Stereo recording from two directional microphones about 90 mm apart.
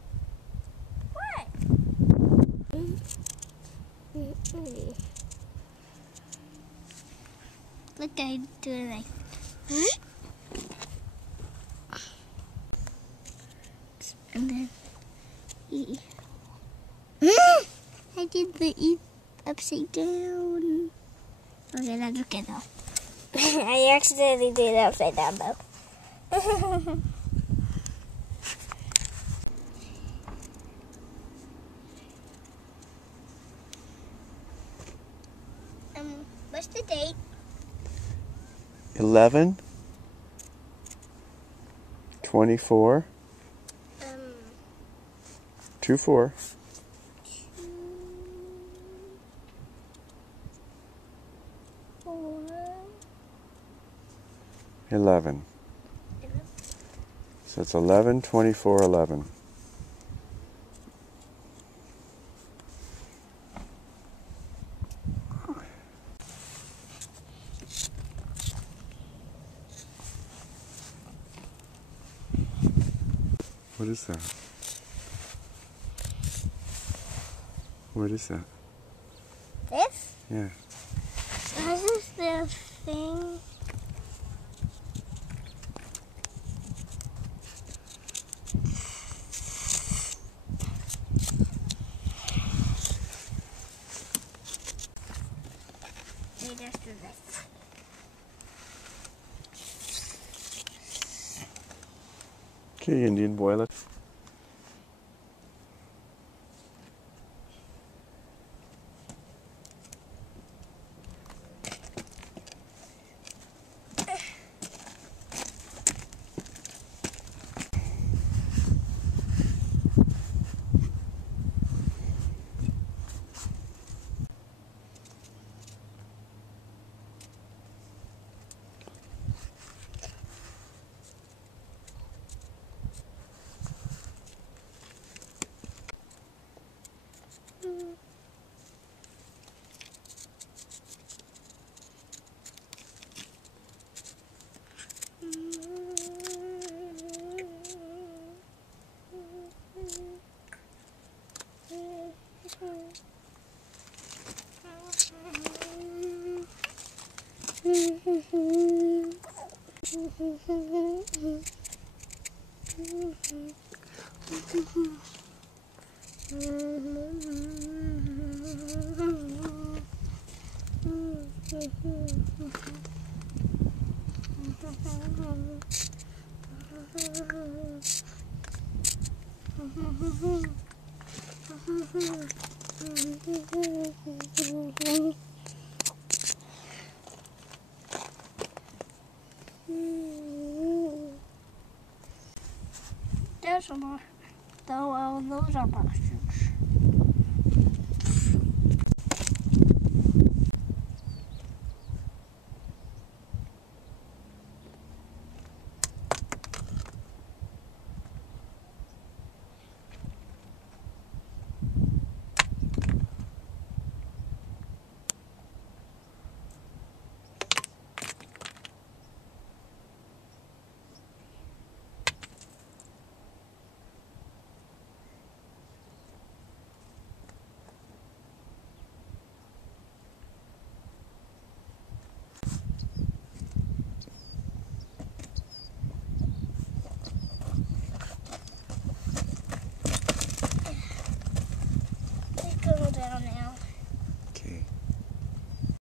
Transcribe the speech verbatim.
What? Look, I do it like. And then eat. I did the eat upside down. Okay, that's okay though. I accidentally did it upside down though. um, what's the date? Eleven. Twenty-four. Um. Two four. Eleven. So it's eleven, twenty-four, eleven. What is that? What is that? This? Yeah. This is the thing. Let's do this. Okay, Indian boy, let's. There's some more. Though uh, those are bastards. Down now.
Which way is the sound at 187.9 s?
Centre (ahead or behind).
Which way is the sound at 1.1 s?
Centre (ahead or behind).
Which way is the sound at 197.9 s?
Centre (ahead or behind).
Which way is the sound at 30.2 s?
Centre (ahead or behind).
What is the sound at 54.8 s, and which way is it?
Speech, 20° right (ahead or behind).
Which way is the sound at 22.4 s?
Centre (ahead or behind).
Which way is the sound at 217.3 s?
Centre (ahead or behind).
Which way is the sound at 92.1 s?
15° left (ahead or behind).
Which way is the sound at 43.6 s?
Centre (ahead or behind).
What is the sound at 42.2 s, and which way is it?
Speech, 15° right (ahead or behind).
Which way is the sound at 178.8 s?
5° right (ahead or behind).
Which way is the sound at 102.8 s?
5° left (ahead or behind).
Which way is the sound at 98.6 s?
Centre (ahead or behind).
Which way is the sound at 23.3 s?
20° left (ahead or behind).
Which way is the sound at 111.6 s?
Centre (ahead or behind).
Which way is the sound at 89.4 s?
Centre (ahead or behind).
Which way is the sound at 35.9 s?
Centre (ahead or behind).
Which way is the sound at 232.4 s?
Centre (ahead or behind).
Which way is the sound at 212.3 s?
5° right (ahead or behind).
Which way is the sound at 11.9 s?
Centre (ahead or behind).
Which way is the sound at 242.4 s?
Centre (ahead or behind).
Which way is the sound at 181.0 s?
5° right (ahead or behind).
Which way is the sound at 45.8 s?
20° right (ahead or behind).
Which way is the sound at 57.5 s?
20° right (ahead or behind).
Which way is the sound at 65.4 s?
10° right (ahead or behind).